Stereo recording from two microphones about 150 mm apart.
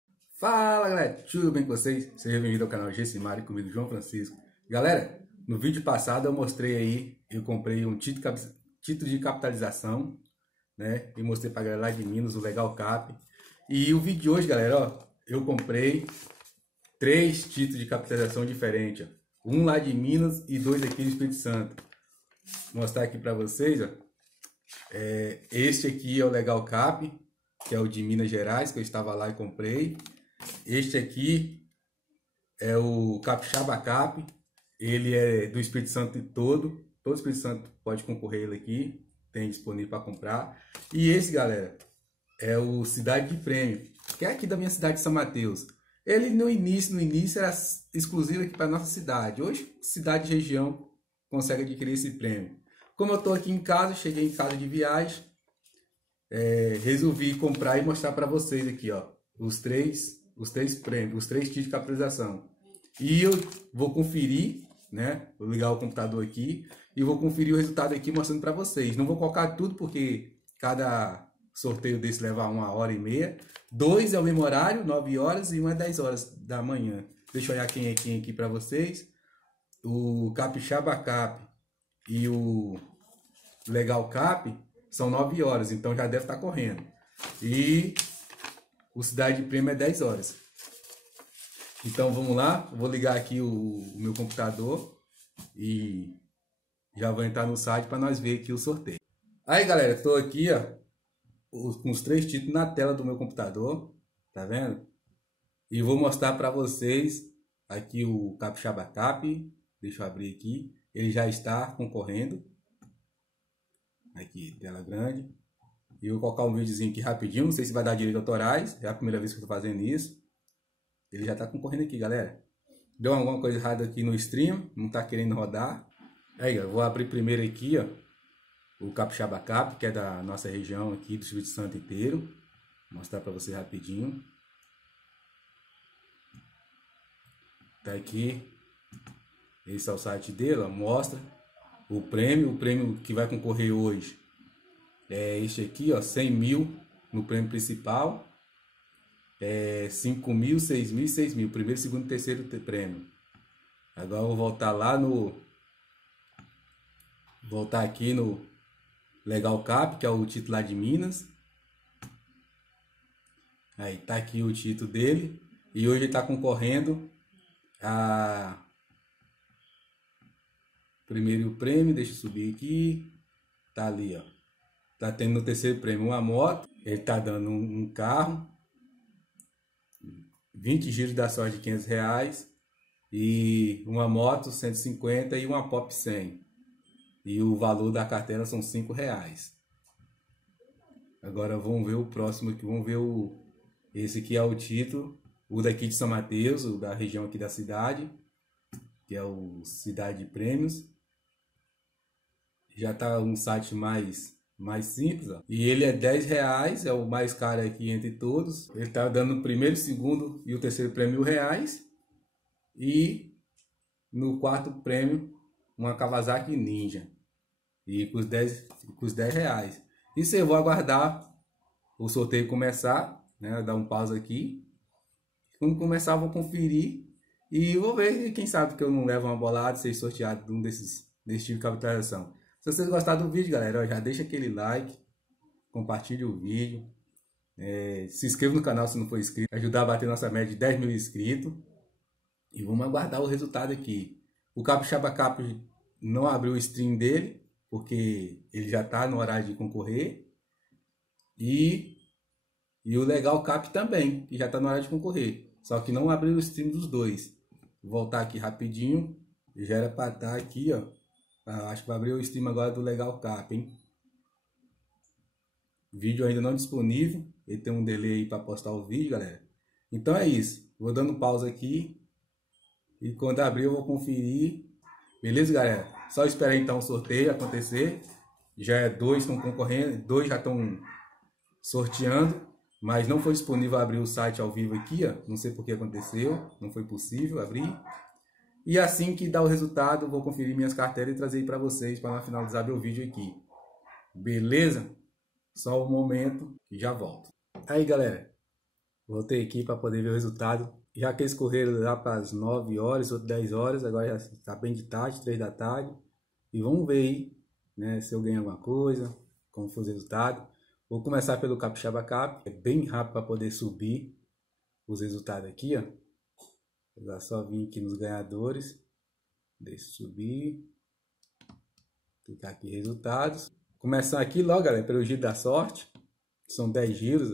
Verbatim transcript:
Fala galera, tudo bem com vocês? Seja bem-vindo ao canal Gessimari, comigo João Francisco. Galera, no vídeo passado eu mostrei aí, eu comprei um título, título de capitalização, né? E mostrei pra galera lá de Minas, o Legal Cap. E o vídeo de hoje, galera, ó, eu comprei três títulos de capitalização diferentes, ó. Um lá de Minas e dois aqui do Espírito Santo. Vou mostrar aqui pra vocês, ó. É, este aqui é o Legal Cap, que é o de Minas Gerais, que eu estava lá e comprei. Este aqui é o Capixaba Cap, ele é do Espírito Santo todo, todo o Espírito Santo pode concorrer ele aqui, tem disponível para comprar. E esse, galera, é o Cidade de Prêmio, que é aqui da minha cidade de São Mateus. Ele no início, no início era exclusivo aqui para nossa cidade, hoje cidade e região consegue adquirir esse prêmio. Como eu estou aqui em casa, cheguei em casa de viagem, é, resolvi comprar e mostrar para vocês aqui, ó, os três os três prêmios, os três títulos de capitalização. E eu vou conferir, né? Vou ligar o computador aqui e vou conferir o resultado aqui mostrando para vocês. Não vou colocar tudo porque cada sorteio desse leva uma hora e meia. Dois é o mesmo horário, nove horas, e um é dez horas da manhã. Deixa eu olhar quem é quem aqui para vocês. O Capixaba Cap e o Legal Cap são nove horas, então já deve estar correndo. E o Cidade de Prêmio é dez horas. Então vamos lá, vou ligar aqui o, o meu computador e já vou entrar no site para nós ver aqui o sorteio. Aí galera, estou aqui ó, com os três títulos na tela do meu computador, tá vendo? E vou mostrar para vocês aqui o Capixaba Cap, deixa eu abrir aqui, ele já está concorrendo. Aqui, tela grande. E eu vou colocar um videozinho aqui rapidinho, não sei se vai dar direitos autorais, é a primeira vez que eu tô fazendo isso. Ele já tá concorrendo aqui, galera. Deu alguma coisa errada aqui no stream, não tá querendo rodar. Aí, eu vou abrir primeiro aqui, ó, o Capixaba Cap, que é da nossa região aqui, do Espírito Santo inteiro. Vou mostrar pra vocês rapidinho. Tá aqui, esse é o site dele, ó, mostra o prêmio, o prêmio que vai concorrer hoje. É este aqui, ó, cem mil no prêmio principal, é cinco mil, seis mil e seis mil, primeiro, segundo e terceiro prêmio. Agora eu vou voltar lá no, voltar aqui no Legal Cap, que é o título lá de Minas. Aí tá aqui o título dele, e hoje ele tá concorrendo a Primeiro o prêmio, deixa eu subir aqui. Tá ali, ó. Tá tendo no terceiro prêmio uma moto. Ele tá dando um, um carro. vinte giros da sorte de quinhentos reais. E uma moto cento e cinquenta e uma pop cem. E o valor da cartela são cinco reais. Agora vamos ver o próximo aqui. Vamos ver o... Esse aqui é o título. O daqui de São Mateus, o da região aqui da cidade. Que é o Cidade de Prêmios. Já tá um site mais, mais simples, ó. E ele é dez reais, é o mais caro aqui entre todos. Ele tá dando o primeiro, segundo e o terceiro prêmio mil reais. E no quarto prêmio, uma Kawasaki Ninja. E com os dez, com os dez reais. Isso eu vou aguardar o sorteio começar, né? Dar um pausa aqui. Quando começar eu vou conferir. E vou ver, quem sabe que eu não levo uma bolada, ser sorteado de um desses, desse tipo de capitalização. Se vocês gostaram do vídeo, galera, ó, já deixa aquele like, compartilhe o vídeo, é, se inscreva no canal se não for inscrito, ajudar a bater nossa média de dez mil inscritos. E vamos aguardar o resultado aqui. O Capixaba Cap não abriu o stream dele, porque ele já está no horário de concorrer. E, e o Legal Cap também, que já está no horário de concorrer. Só que não abriu o stream dos dois. Vou voltar aqui rapidinho. Já era para estar aqui, ó. Ah, acho que vai abrir o stream agora do Legal Cap, hein? Vídeo ainda não disponível. Ele tem um delay para postar o vídeo, galera. Então é isso. Vou dando pausa aqui. E quando abrir eu vou conferir. Beleza, galera? Só esperar então o sorteio acontecer. Já é dois estão concorrendo. Dois já estão sorteando. Mas não foi disponível abrir o site ao vivo aqui, ó. Não sei por que aconteceu. Não foi possível abrir. E assim que dá o resultado, vou conferir minhas carteiras e trazer para vocês para finalizar meu vídeo aqui. Beleza? Só um momento e já volto. Aí, galera, voltei aqui para poder ver o resultado. Já que eles correram lá para as nove horas, outras dez horas, agora já está bem de tarde, três da tarde. E vamos ver aí, né, se eu ganho alguma coisa, como foi o resultado. Vou começar pelo Capixaba Cap, é bem rápido para poder subir os resultados aqui, ó. Vou só vir aqui nos ganhadores. Deixa eu subir. Clicar aqui em resultados. Começar aqui logo, galera, pelo giro da sorte. São dez giros.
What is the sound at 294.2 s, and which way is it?
Speech, 15° left (ahead or behind).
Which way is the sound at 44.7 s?
35° left (ahead or behind).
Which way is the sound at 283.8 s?
25° left (ahead or behind).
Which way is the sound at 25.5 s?
30° left (ahead or behind).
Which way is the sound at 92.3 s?
15° left (ahead or behind).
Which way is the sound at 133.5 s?
30° left (ahead or behind).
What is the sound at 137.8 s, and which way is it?
Speech, 25° left (ahead or behind).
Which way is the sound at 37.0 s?
15° left (ahead or behind).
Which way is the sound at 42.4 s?
20° left (ahead or behind).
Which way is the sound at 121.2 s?
25° left (ahead or behind).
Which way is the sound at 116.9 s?
20° left (ahead or behind).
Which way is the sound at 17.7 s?
5° left (ahead or behind).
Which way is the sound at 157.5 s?
35° left (ahead or behind).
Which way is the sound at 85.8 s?
20° left (ahead or behind).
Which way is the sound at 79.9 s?
20° left (ahead or behind).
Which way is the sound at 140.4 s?
35° left (ahead or behind).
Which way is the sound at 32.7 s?
20° left (ahead or behind).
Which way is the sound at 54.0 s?
25° left (ahead or behind).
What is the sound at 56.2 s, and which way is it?
Speech, 30° left (ahead or behind).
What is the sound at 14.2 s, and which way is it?
Speech, 15° left (ahead or behind).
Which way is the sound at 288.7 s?
15° left (ahead or behind).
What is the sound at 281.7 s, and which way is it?
Speech, 20° left (ahead or behind).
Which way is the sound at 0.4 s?
10° left (ahead or behind).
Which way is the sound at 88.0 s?
10° right (ahead or behind).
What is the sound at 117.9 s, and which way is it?
Speech, 30° left (ahead or behind).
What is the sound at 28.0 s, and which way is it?
Speech, 40° left (ahead or behind).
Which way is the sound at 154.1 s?
30° left (ahead or behind).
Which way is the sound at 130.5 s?
35° left (ahead or behind).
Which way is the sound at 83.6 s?
20° left (ahead or behind).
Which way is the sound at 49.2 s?
45° left (ahead or behind).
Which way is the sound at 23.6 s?
20° left (ahead or behind).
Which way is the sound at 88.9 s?
25° left (ahead or behind).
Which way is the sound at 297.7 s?
10° left (ahead or behind).